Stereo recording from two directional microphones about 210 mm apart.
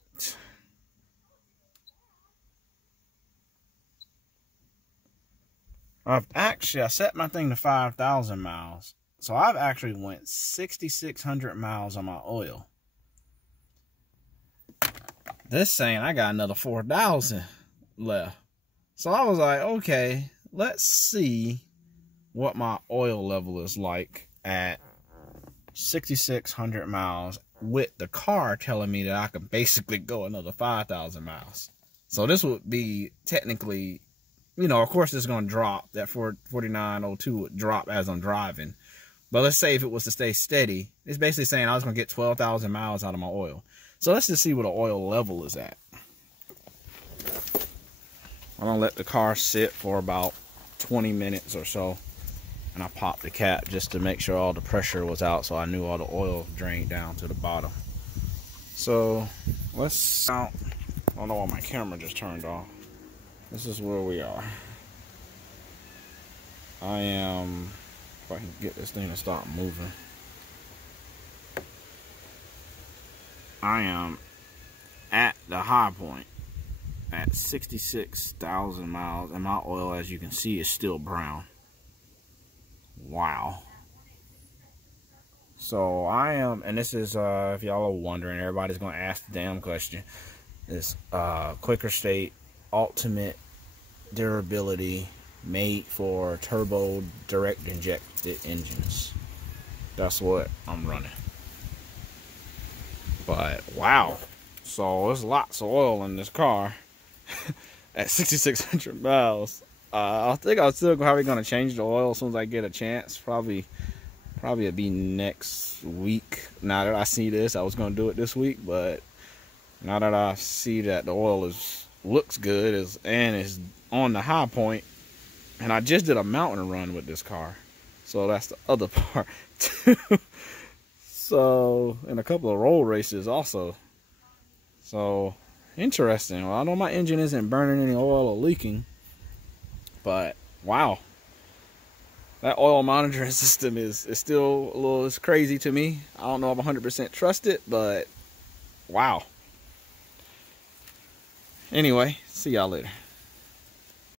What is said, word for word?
I've actually, I set my thing to five thousand miles. So I've actually went sixty-six hundred miles on my oil. This saying I got another four thousand left. So I was like, okay, let's see what my oil level is like at sixty-six hundred miles with the car telling me that I could basically go another five thousand miles. So this would be technically, you know, of course it's going to drop. That forty-nine oh two would drop as I'm driving. But let's say if it was to stay steady, it's basically saying I was going to get twelve thousand miles out of my oil. So let's just see what the oil level is at. I'm going to let the car sit for about twenty minutes or so. And I popped the cap just to make sure all the pressure was out so I knew all the oil drained down to the bottom. So let's count. I don't know why my camera just turned off. This is where we are. I am, if I can get this thing to stop moving. I am at the high point at sixty-six thousand miles, and my oil, as you can see, is still brown. Wow. So I am, and this is, uh, if y'all are wondering, everybody's going to ask the damn question. This uh, Quaker State Ultimate Durability, made for turbo direct injected engines. That's what I'm running. But wow, so there's lots of oil in this car at sixty-six hundred miles. Uh, I think I'm still probably gonna change the oil as soon as I get a chance. Probably, probably it'll be next week. Now that I see this, I was gonna do it this week, but now that I see that the oil is looks good is and is on the high point, and I just did a mountain run with this car, so that's the other part too. So, and a couple of road races also. So, interesting. Well, I know my engine isn't burning any oil or leaking, but wow. That oil monitoring system is, is still a little it's crazy to me. I don't know if I one hundred percent trust it, but wow. Anyway, see y'all later.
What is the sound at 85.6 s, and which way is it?
Speech, 15° right (ahead or behind).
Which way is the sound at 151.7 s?
Centre (ahead or behind).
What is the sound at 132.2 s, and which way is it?
Speech, 10° left (ahead or behind).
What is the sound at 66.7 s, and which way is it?
Speech, 10° right (ahead or behind).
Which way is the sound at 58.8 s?
Centre (ahead or behind).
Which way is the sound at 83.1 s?
10° right (ahead or behind).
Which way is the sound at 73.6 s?
10° right (ahead or behind).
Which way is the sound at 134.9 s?
Centre (ahead or behind).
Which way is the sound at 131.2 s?
15° left (ahead or behind).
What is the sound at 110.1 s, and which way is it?
Speech, centre (ahead or behind).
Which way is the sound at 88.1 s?
5° right (ahead or behind).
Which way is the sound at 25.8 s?
Centre (ahead or behind).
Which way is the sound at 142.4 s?
5° left (ahead or behind).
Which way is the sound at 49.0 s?
Centre (ahead or behind).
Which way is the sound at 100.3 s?
10° right (ahead or behind).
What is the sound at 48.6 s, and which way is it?
Speech, 20° right (ahead or behind).